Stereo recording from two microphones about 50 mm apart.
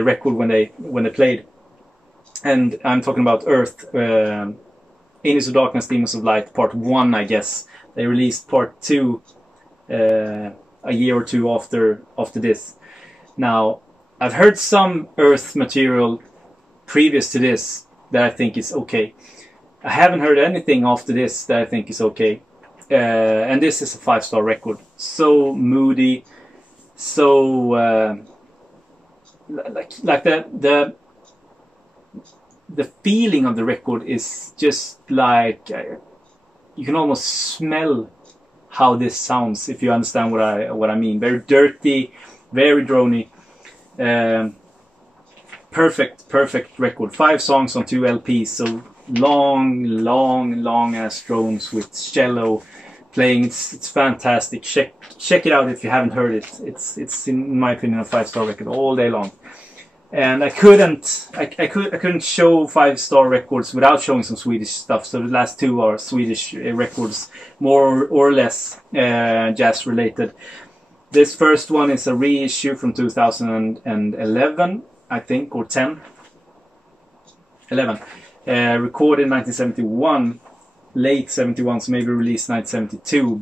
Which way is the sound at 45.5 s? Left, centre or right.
Centre.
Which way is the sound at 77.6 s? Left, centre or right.
Centre.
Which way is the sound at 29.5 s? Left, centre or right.
Centre.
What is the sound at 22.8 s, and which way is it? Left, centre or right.
Speech, centre.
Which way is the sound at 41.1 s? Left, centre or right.
Centre.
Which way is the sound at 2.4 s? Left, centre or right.
Centre.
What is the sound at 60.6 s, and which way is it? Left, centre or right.
Speech, centre.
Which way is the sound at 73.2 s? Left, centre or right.
Centre.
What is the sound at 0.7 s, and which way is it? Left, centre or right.
Speech, centre.